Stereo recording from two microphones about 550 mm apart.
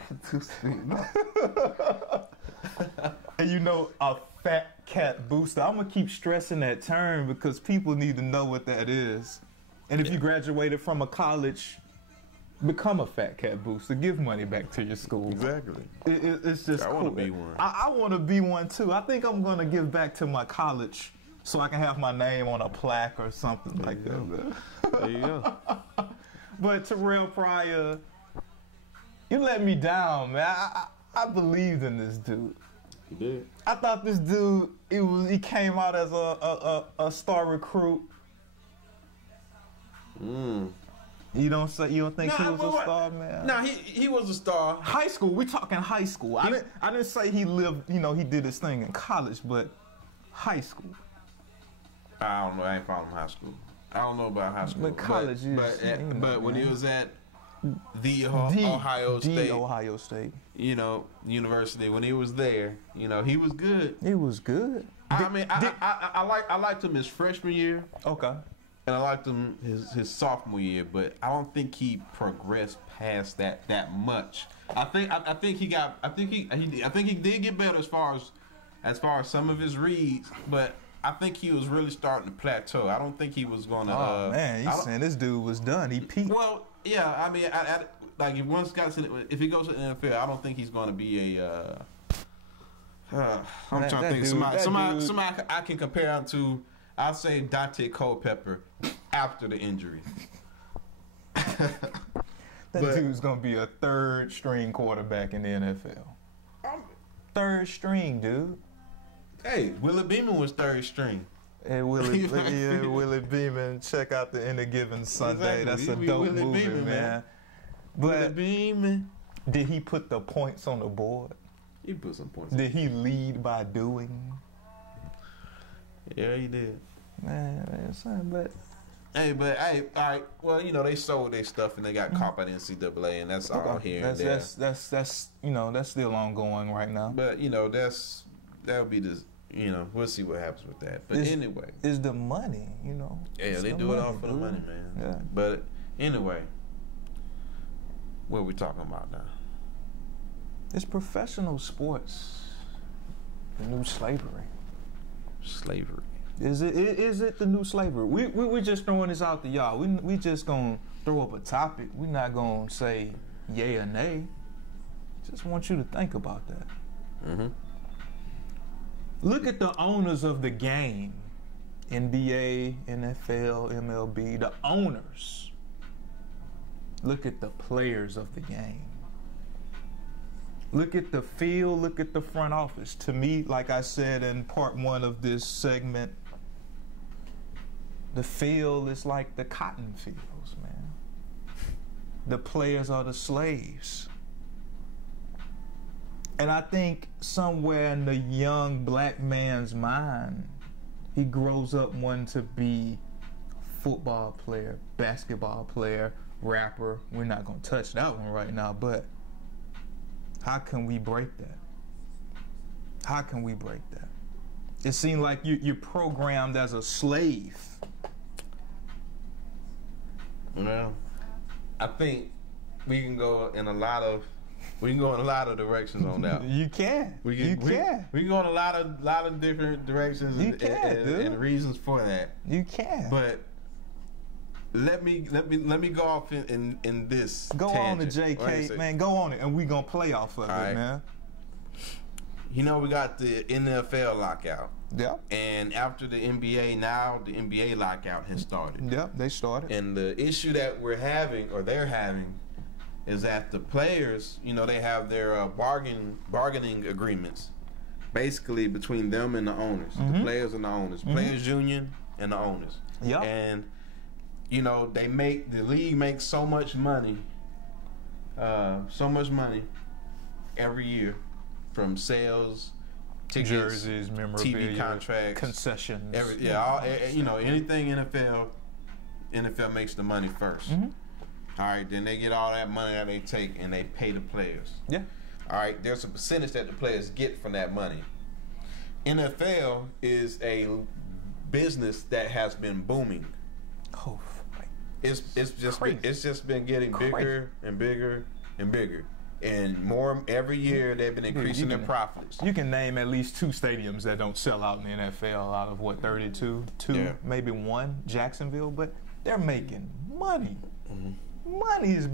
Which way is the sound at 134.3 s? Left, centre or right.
Right.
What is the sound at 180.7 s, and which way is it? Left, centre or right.
Speech, right.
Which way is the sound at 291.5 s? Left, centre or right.
Left.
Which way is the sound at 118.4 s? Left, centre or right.
Left.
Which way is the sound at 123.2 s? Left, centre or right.
Right.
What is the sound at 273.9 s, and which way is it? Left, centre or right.
Speech, right.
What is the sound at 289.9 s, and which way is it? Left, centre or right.
Speech, left.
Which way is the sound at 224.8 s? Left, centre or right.
Left.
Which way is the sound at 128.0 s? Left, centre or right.
Right.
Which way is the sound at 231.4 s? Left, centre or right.
Left.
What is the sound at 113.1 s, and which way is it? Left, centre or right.
Speech, right.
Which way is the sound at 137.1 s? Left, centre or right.
Left.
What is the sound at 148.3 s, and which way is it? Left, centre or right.
Speech, left.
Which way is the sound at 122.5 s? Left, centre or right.
Right.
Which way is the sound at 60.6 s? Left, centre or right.
Left.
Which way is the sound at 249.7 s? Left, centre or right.
Left.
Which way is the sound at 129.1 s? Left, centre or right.
Left.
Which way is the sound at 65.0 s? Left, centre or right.
Left.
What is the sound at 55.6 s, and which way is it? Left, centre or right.
Speech, left.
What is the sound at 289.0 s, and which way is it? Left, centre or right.
Speech, left.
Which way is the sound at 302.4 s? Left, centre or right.
Right.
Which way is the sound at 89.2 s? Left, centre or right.
Left.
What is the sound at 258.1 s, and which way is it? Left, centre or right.
Speech, centre.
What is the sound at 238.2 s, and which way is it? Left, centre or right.
Speech, right.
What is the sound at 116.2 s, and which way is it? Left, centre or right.
Speech, left.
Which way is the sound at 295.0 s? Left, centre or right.
Left.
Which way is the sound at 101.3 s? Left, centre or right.
Left.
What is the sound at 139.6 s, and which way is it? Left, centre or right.
Speech, left.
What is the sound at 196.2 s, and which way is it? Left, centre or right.
Speech, right.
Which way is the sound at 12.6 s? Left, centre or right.
Centre.